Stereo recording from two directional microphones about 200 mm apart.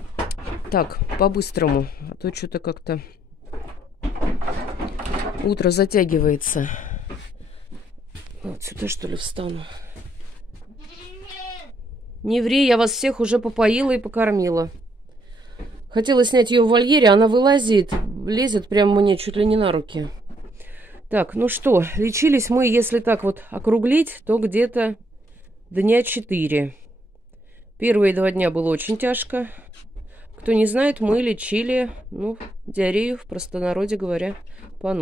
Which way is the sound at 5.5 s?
55° left (ahead or behind).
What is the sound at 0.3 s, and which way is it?
Speech, 50° left (ahead or behind).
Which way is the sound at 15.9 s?
20° right (ahead or behind).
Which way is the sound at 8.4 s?
10° right (ahead or behind).